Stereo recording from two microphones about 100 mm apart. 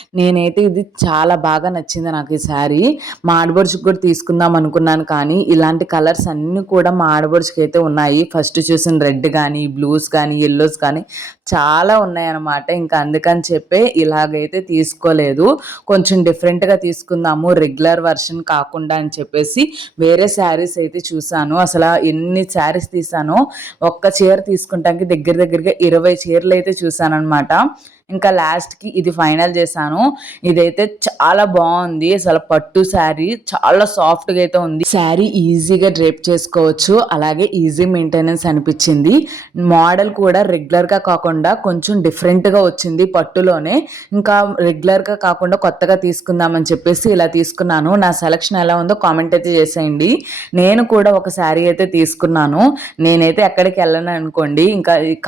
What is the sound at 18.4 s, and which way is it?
Speech, 55° right (ahead or behind).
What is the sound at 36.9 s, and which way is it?
Speech, 35° right (ahead or behind).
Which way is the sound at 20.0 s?
45° right (ahead or behind).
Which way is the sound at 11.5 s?
45° right (ahead or behind).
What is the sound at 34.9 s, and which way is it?
A woman's voice, 60° right (ahead or behind).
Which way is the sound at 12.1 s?
30° right (ahead or behind).